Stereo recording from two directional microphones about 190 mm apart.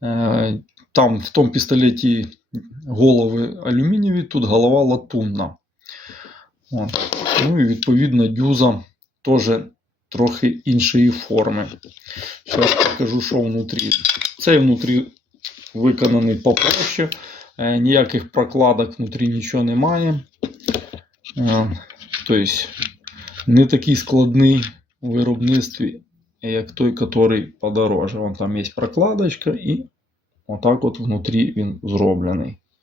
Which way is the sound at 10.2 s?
35° right (ahead or behind).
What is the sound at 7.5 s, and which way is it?
Speech, 40° right (ahead or behind).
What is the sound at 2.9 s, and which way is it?
Speech, 40° right (ahead or behind).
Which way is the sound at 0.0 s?
40° right (ahead or behind).